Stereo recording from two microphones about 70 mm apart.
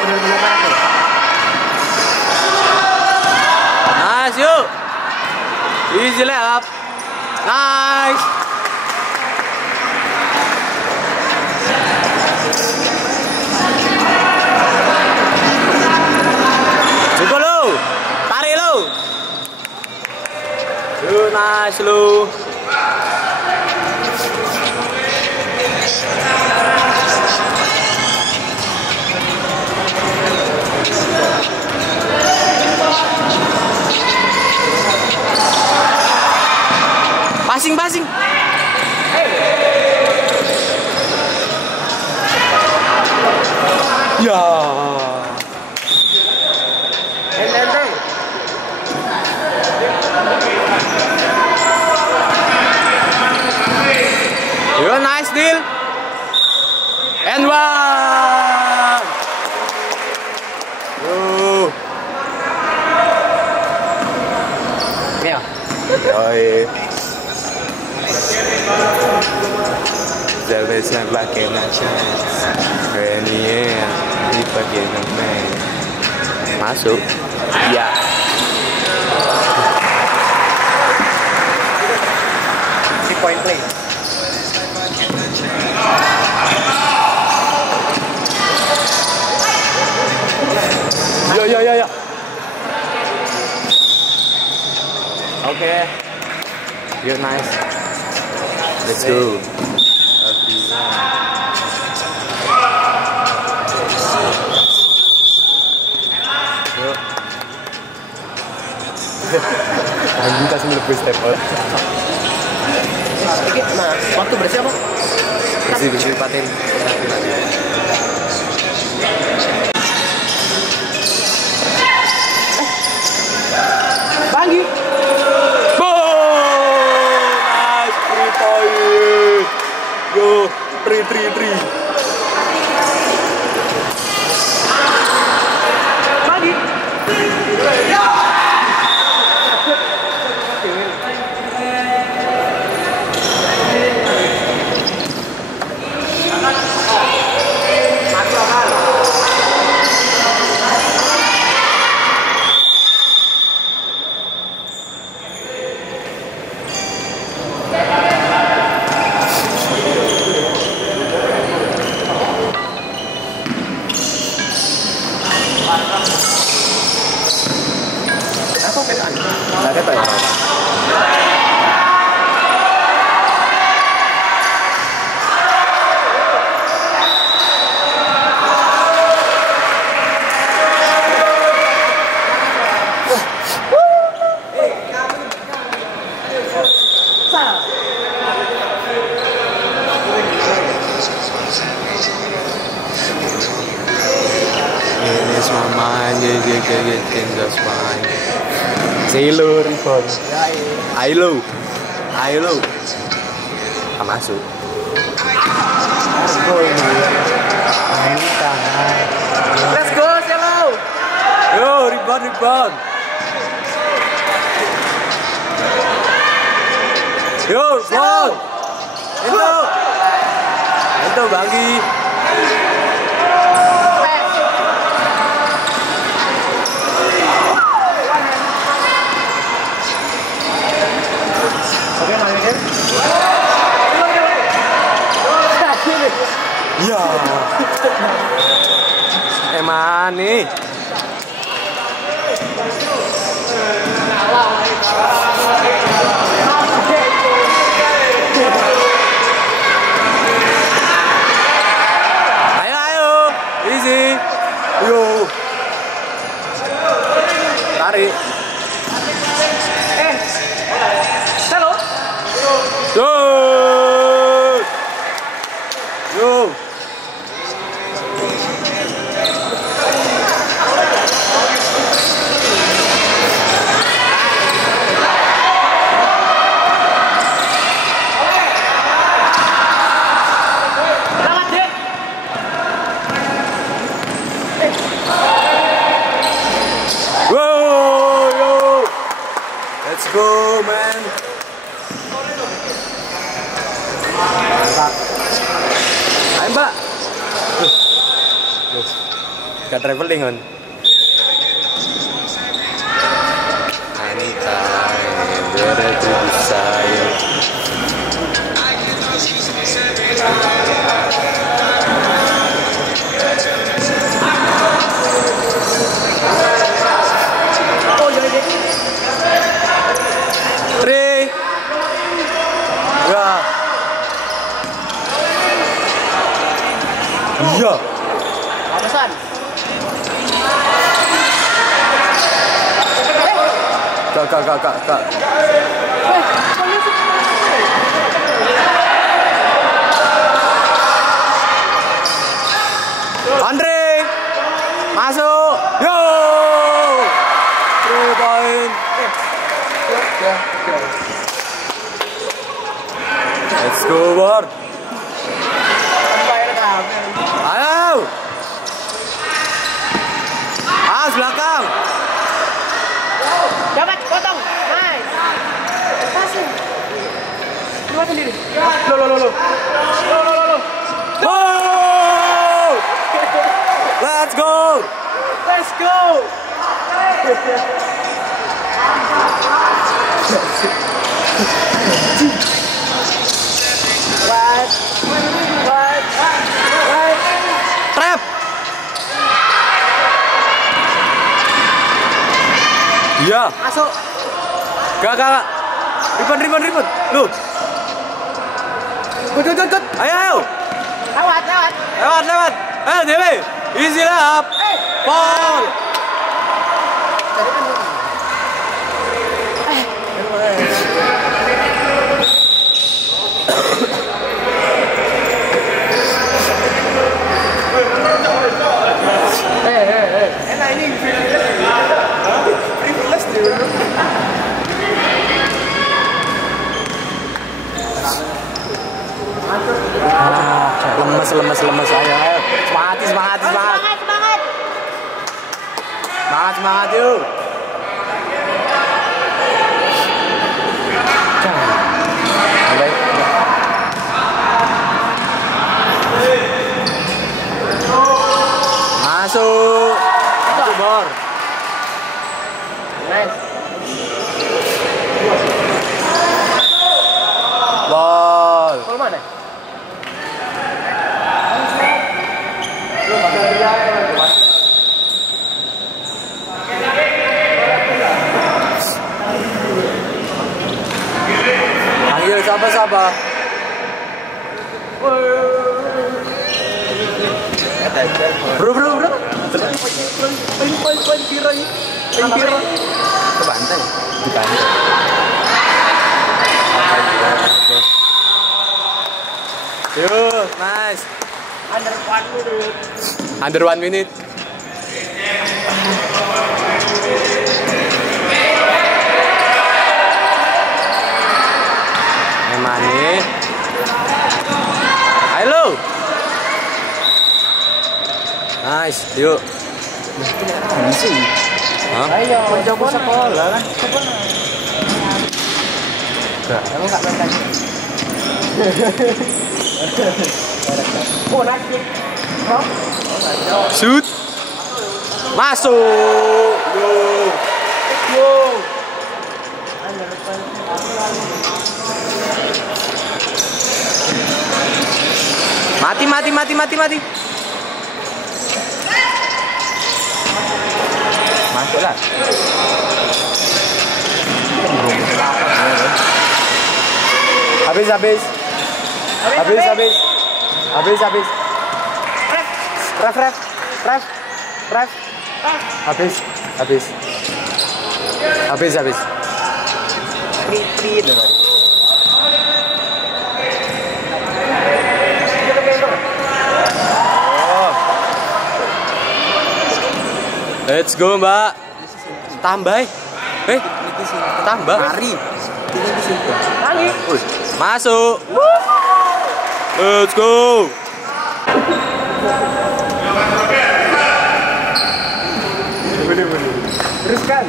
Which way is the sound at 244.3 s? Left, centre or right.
Right.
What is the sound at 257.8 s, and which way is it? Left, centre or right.
Basketball bounce, right.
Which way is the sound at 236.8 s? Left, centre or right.
Right.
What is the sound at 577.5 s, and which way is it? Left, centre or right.
Speech, centre.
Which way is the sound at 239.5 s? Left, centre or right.
Right.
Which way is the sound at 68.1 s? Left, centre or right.
Right.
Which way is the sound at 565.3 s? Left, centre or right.
Right.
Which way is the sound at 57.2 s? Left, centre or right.
Centre.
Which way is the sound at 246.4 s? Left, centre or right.
Right.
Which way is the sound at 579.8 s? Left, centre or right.
Centre.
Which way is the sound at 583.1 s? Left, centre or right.
Centre.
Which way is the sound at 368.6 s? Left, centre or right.
Right.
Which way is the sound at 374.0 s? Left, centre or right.
Right.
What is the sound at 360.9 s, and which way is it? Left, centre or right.
Basketball bounce, right.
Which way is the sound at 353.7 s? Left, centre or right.
Right.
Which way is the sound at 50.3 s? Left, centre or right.
Right.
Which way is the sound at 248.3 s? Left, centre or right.
Right.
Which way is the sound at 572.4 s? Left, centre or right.
Centre.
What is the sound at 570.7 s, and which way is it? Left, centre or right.
Speech, centre.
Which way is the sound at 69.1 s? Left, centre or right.
Right.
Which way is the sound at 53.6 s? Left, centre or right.
Centre.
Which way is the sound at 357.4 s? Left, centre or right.
Right.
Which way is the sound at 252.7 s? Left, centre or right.
Right.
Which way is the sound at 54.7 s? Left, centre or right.
Centre.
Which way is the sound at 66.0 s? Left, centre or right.
Right.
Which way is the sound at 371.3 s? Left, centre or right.
Right.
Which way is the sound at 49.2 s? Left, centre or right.
Right.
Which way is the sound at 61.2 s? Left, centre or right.
Right.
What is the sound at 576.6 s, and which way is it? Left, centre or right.
Speech, right.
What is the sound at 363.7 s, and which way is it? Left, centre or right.
Basketball bounce, right.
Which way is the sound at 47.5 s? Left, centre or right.
Right.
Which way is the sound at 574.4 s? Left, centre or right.
Centre.